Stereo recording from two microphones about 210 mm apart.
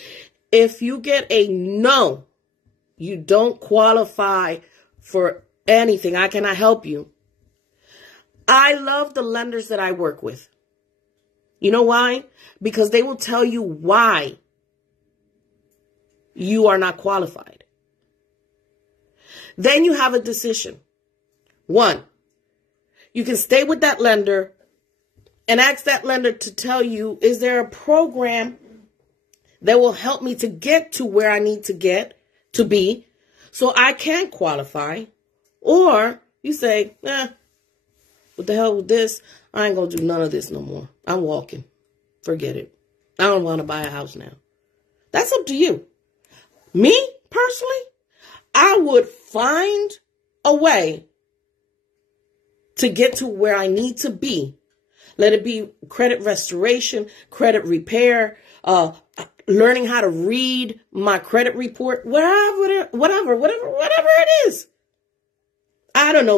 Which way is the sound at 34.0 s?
Centre (ahead or behind).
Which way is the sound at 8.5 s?
10° right (ahead or behind).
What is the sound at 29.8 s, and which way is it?
A woman's voice, centre (ahead or behind).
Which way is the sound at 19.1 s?
Centre (ahead or behind).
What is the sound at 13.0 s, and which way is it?
Speech, 10° right (ahead or behind).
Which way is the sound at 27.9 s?
40° right (ahead or behind).